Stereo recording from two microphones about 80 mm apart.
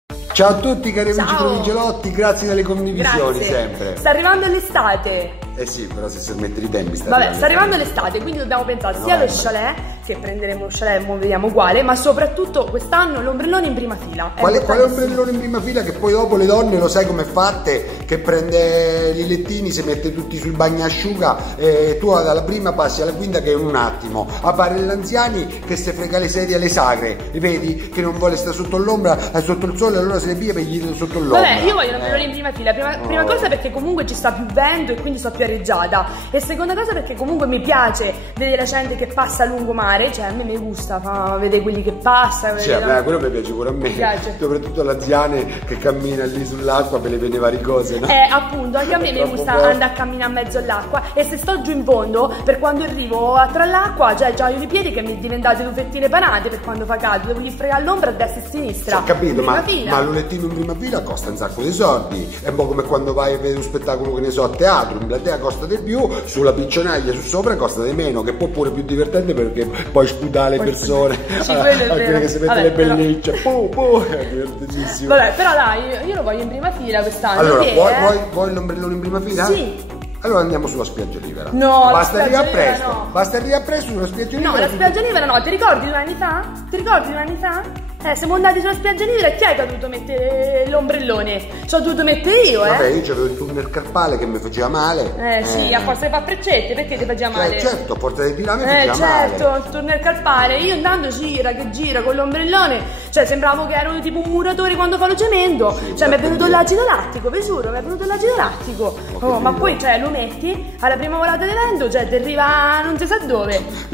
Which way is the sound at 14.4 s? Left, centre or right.
Left.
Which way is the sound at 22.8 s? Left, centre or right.
Left.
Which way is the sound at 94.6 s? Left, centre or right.
Left.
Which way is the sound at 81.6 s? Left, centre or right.
Right.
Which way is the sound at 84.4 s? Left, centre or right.
Right.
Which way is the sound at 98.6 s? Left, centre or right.
Right.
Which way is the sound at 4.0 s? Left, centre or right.
Right.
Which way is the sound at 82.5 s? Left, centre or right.
Left.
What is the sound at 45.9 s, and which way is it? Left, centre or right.
A man's voice, left.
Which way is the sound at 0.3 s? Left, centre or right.
Left.